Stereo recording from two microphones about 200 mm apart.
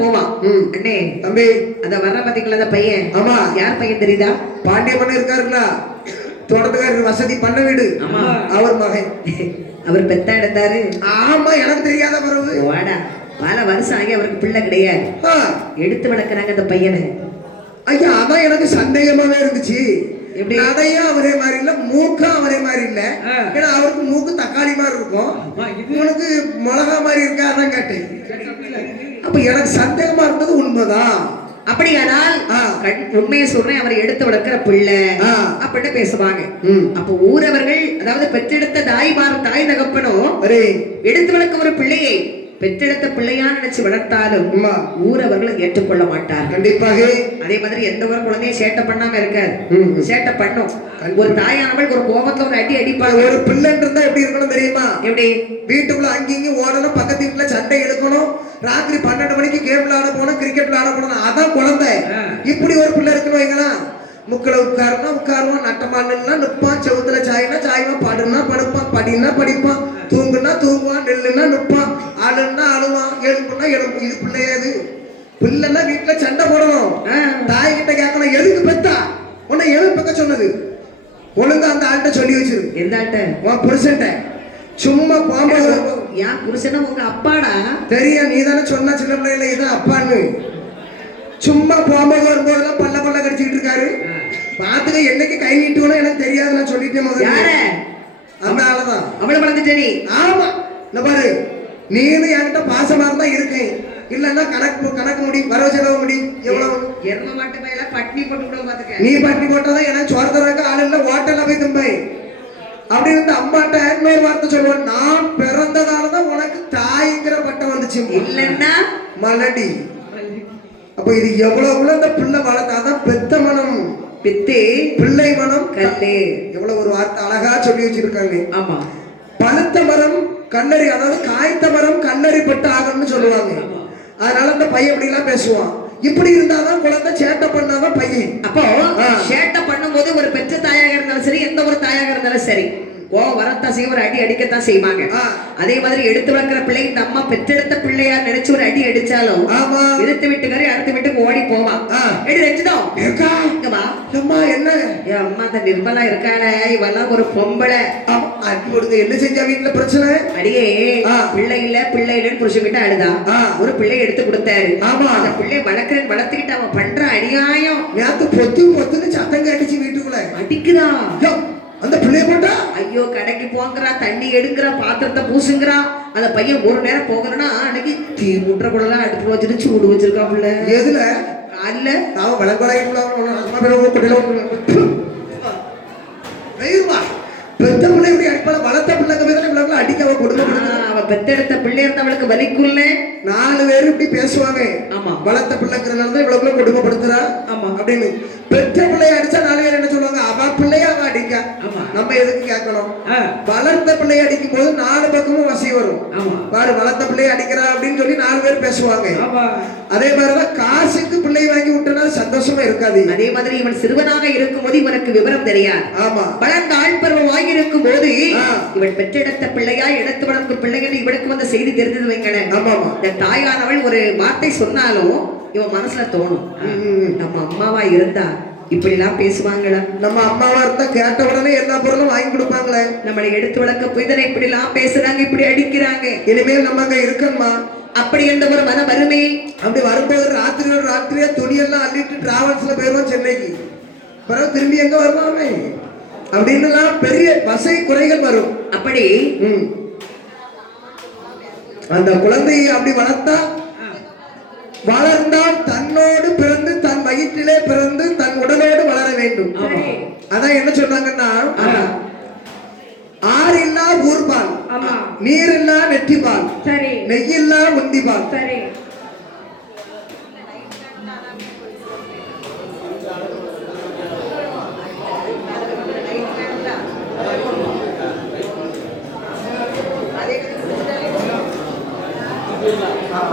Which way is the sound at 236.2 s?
50° left (ahead or behind).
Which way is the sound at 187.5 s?
50° left (ahead or behind).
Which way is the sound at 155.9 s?
50° left (ahead or behind).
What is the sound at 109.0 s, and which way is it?
A man's voice, 50° left (ahead or behind).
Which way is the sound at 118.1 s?
50° left (ahead or behind).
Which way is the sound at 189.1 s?
50° left (ahead or behind).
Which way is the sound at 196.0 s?
50° left (ahead or behind).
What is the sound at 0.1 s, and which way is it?
A man's voice, 50° left (ahead or behind).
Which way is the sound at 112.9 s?
50° left (ahead or behind).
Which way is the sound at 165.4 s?
50° left (ahead or behind).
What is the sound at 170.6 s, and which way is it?
Speech, 50° left (ahead or behind).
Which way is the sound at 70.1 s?
50° left (ahead or behind).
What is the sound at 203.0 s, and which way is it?
A man's voice, 50° left (ahead or behind).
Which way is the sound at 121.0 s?
50° left (ahead or behind).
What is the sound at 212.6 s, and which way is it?
A man's voice, 50° left (ahead or behind).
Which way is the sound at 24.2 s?
50° left (ahead or behind).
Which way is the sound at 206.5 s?
50° left (ahead or behind).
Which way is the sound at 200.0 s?
50° left (ahead or behind).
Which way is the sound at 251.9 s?
50° left (ahead or behind).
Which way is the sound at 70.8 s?
50° left (ahead or behind).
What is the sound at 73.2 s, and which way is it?
A man's voice, 50° left (ahead or behind).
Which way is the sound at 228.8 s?
50° left (ahead or behind).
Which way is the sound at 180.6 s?
50° left (ahead or behind).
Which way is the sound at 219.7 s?
50° left (ahead or behind).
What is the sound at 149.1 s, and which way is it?
A man's voice, 50° left (ahead or behind).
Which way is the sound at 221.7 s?
50° left (ahead or behind).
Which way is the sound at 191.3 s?
50° left (ahead or behind).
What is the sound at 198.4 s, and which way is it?
Music, 50° left (ahead or behind).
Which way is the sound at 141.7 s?
50° left (ahead or behind).